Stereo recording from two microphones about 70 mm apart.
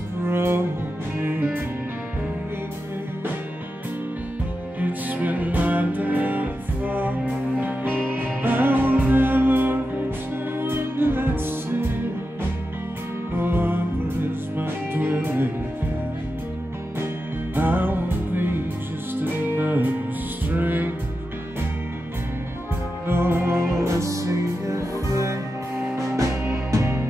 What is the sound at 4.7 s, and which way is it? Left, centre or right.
Music, right.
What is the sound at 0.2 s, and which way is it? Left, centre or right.
Music, right.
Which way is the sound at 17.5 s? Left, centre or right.
Right.